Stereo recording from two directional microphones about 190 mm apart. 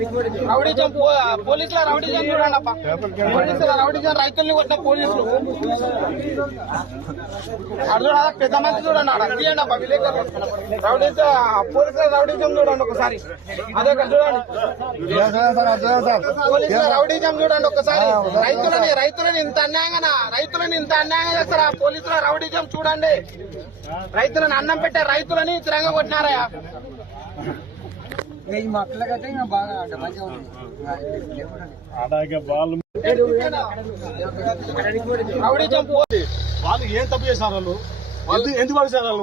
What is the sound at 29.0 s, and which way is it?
Speech, 15° right (ahead or behind).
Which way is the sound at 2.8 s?
35° right (ahead or behind).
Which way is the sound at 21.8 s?
10° right (ahead or behind).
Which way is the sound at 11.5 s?
15° right (ahead or behind).